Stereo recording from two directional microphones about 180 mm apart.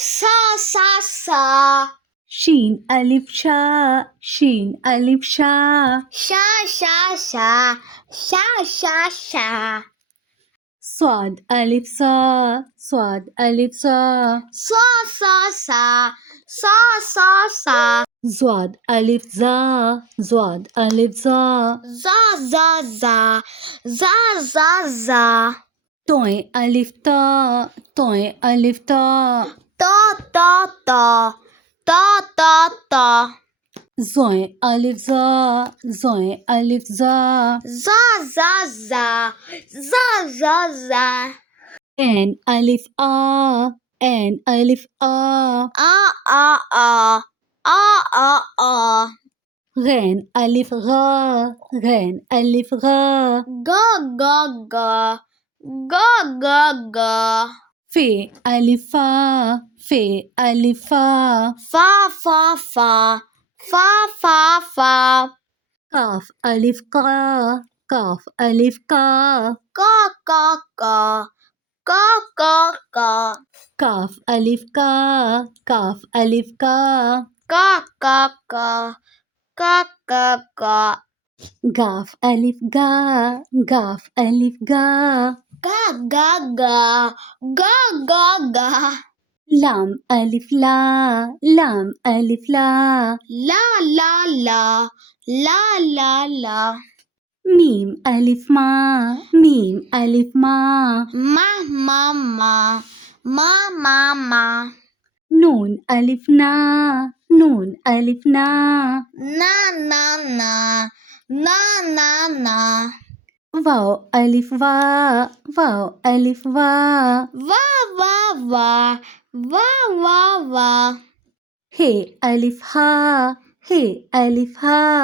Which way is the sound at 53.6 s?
20° right (ahead or behind).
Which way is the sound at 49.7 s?
40° right (ahead or behind).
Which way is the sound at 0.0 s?
40° right (ahead or behind).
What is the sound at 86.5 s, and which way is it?
Speech, 25° right (ahead or behind).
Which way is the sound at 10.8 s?
35° right (ahead or behind).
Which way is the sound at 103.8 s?
10° right (ahead or behind).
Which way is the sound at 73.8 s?
45° right (ahead or behind).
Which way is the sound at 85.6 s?
45° right (ahead or behind).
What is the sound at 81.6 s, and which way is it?
Speech, 25° right (ahead or behind).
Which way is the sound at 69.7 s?
20° right (ahead or behind).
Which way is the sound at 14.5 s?
20° right (ahead or behind).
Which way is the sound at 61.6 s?
5° right (ahead or behind).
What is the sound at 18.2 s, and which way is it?
Speech, 35° right (ahead or behind).